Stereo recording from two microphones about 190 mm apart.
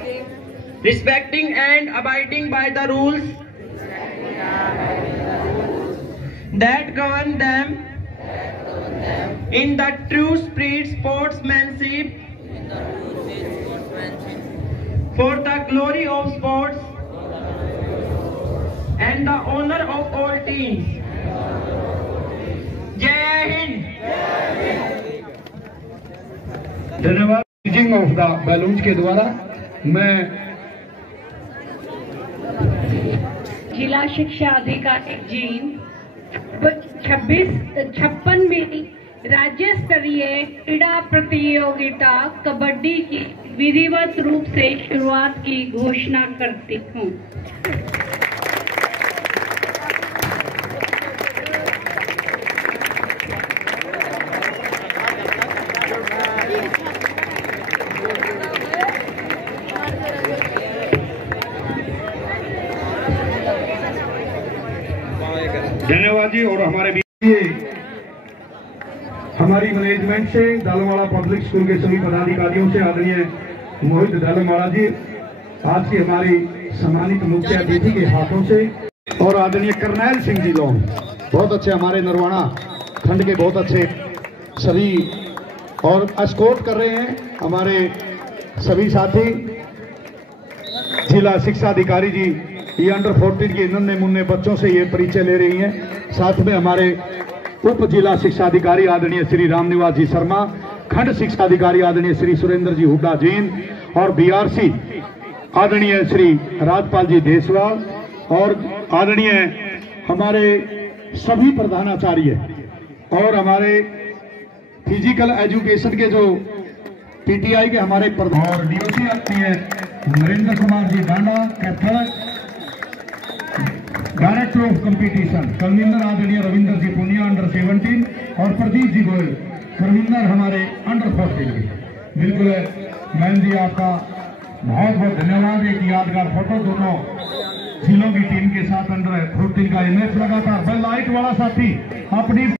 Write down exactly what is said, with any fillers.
respecting and abiding by the rules that govern them in the true spirit sportsmanship for the glory of sports and the honor of all teams. Jai Hind. धन्यवाद। Teaching of the balloons के द्वारा मैं जिला शिक्षा अधिकारी जींद छब्बीस छप्पनवीं राज्य स्तरीय क्रीड़ा प्रतियोगिता कबड्डी की विधिवत रूप से शुरुआत की घोषणा करती हूँ। धन्यवाद जी। और हमारे बीच हमारी मैनेजमेंट से दालवाड़ा पब्लिक स्कूल के सभी पदाधिकारियों से आदरणीय मोहित दालवाड़ा जी आज की हमारी सम्मानित मुख्य अतिथि के हाथों से और आदरणीय करनैल सिंह जी लोग बहुत अच्छे हमारे नरवाना खंड के बहुत अच्छे सभी और एस्कॉर्ट कर रहे हैं हमारे सभी साथी जिला शिक्षा अधिकारी जी ये अंडर फोर्टीन के नन्हे मुन्ने बच्चों से ये परिचय ले रही हैं। साथ में हमारे उप जिला शिक्षा अधिकारी आदरणीय श्री रामनिवास जी शर्मा, खंड शिक्षा अधिकारी आदरणीय श्री सुरेंद्र जी हुड्डा जींद और बीआरसी आदरणीय श्री राजपाल जी देसवाल और आदरणीय हमारे सभी प्रधानाचार्य और हमारे फिजिकल एजुकेशन के जो पीटीआई के हमारे प्रधान और डीओसी आते हैं नरेंद्र कुमार जी डांडा Kaithal director of competition, convener आदरणीय रविंदर जी पुनिया अंडर सेवनटीन और प्रदीप जी गोयल कन्वीनर हमारे अंडर फोर्टीन के। बिल्कुल मैम जी आपका बहुत बहुत धन्यवाद। एक यादगार फोटो दोनों जिलों की टीम के साथ अंडर फोर्टीन का इमेज लगातार लाइट वाला साथी अपनी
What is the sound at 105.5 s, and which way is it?
A man's voice, 5° left (ahead or behind).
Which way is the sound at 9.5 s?
65° left (ahead or behind).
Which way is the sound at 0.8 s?
50° left (ahead or behind).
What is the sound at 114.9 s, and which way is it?
A man's voice, 45° left (ahead or behind).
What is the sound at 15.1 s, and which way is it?
A man's voice, 45° left (ahead or behind).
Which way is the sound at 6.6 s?
60° left (ahead or behind).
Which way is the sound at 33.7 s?
30° right (ahead or behind).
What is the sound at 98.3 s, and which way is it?
A man's voice, centre (ahead or behind).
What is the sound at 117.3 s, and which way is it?
A man's voice, 45° left (ahead or behind).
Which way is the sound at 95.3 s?
10° right (ahead or behind).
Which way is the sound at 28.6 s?
20° right (ahead or behind).